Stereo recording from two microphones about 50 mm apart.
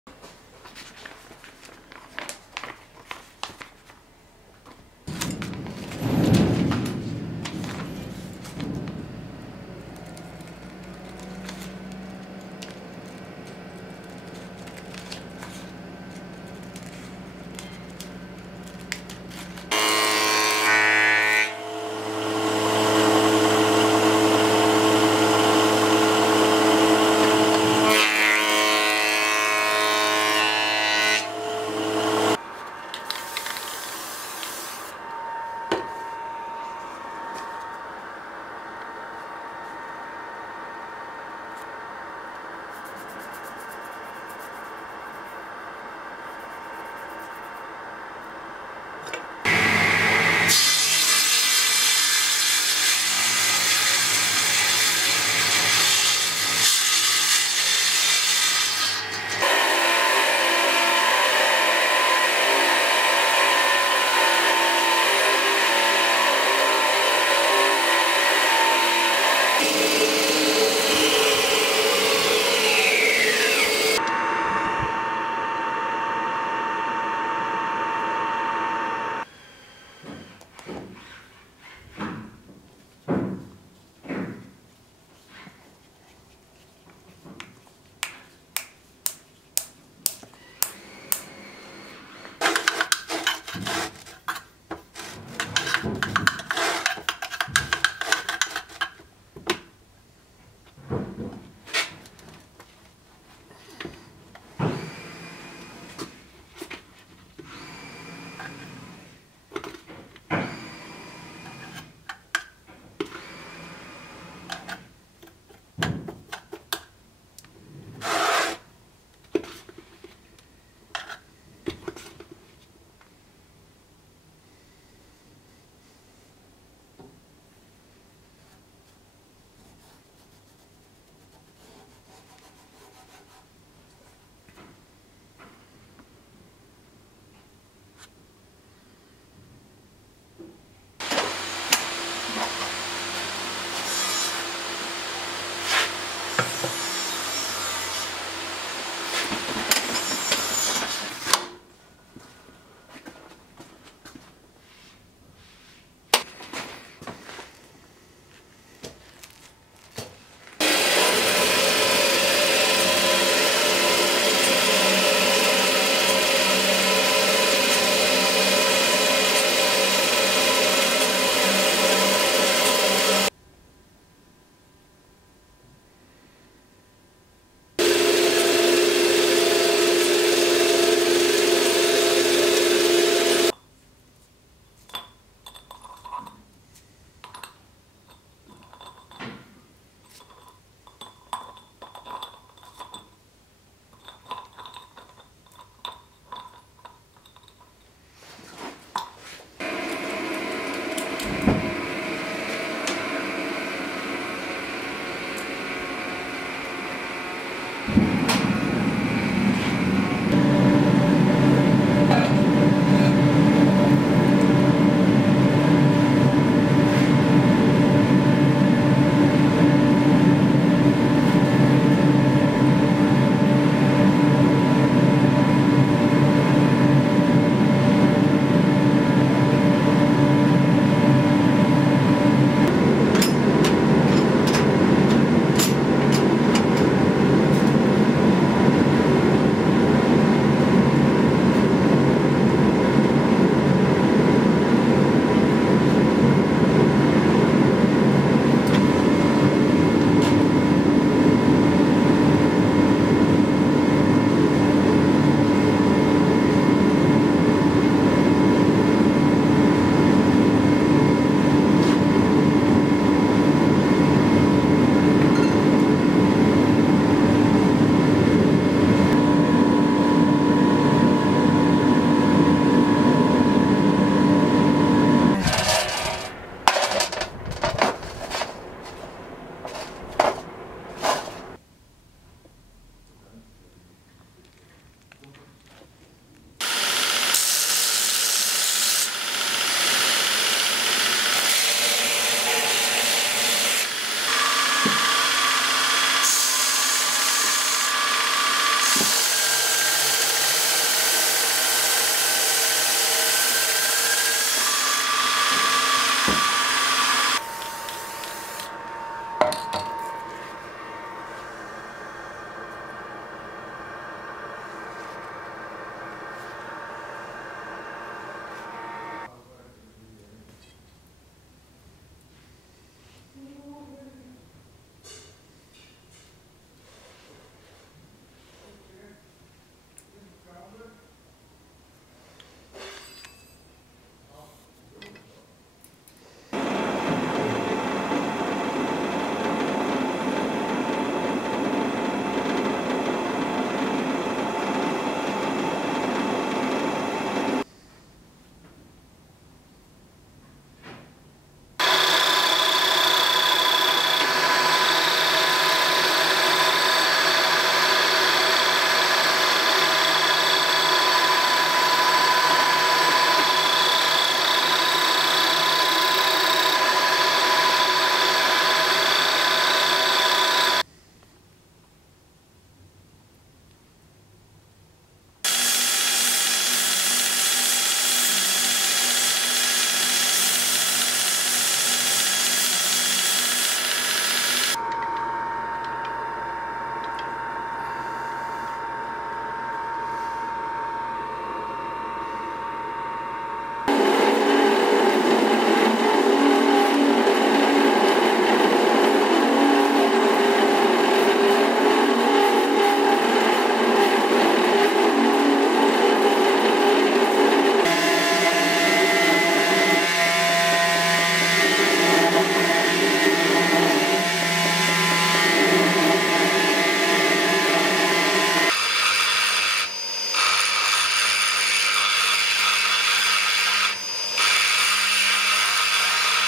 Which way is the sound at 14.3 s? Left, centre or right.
Centre.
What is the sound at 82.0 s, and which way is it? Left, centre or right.
Cupboard open or close, left.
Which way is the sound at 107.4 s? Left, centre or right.
Centre.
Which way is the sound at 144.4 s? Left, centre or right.
Left.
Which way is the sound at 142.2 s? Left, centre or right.
Centre.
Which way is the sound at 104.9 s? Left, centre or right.
Centre.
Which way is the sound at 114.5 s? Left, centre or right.
Centre.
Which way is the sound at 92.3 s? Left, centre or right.
Centre.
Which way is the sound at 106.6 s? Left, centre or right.
Centre.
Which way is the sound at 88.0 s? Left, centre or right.
Centre.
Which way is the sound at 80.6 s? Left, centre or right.
Centre.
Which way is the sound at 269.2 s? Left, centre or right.
Right.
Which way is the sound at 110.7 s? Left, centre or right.
Left.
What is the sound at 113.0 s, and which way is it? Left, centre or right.
Vacuum cleaner, centre.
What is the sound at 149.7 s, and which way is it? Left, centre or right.
Vehicle, centre.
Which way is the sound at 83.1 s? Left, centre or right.
Left.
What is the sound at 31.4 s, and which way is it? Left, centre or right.
Vehicle, centre.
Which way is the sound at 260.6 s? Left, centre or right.
Centre.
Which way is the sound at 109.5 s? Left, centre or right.
Centre.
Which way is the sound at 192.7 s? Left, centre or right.
Centre.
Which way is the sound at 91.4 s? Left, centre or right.
Centre.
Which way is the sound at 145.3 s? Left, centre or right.
Centre.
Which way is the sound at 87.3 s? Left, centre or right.
Centre.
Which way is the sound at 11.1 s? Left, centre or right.
Centre.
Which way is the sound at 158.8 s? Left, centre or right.
Centre.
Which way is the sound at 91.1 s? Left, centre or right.
Centre.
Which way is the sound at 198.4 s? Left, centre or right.
Centre.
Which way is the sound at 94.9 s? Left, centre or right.
Centre.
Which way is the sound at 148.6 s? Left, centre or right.
Left.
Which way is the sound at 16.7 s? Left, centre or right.
Centre.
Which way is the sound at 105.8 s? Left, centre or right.
Centre.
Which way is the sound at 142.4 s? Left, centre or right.
Left.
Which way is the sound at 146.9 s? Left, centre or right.
Left.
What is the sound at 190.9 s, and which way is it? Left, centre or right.
Clink, centre.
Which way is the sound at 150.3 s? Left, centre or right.
Centre.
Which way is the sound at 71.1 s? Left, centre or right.
Centre.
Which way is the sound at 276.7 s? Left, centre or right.
Centre.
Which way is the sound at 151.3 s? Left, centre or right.
Centre.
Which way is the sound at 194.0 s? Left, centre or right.
Centre.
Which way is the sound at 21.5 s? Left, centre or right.
Centre.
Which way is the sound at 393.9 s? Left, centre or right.
Centre.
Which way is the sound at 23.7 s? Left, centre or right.
Centre.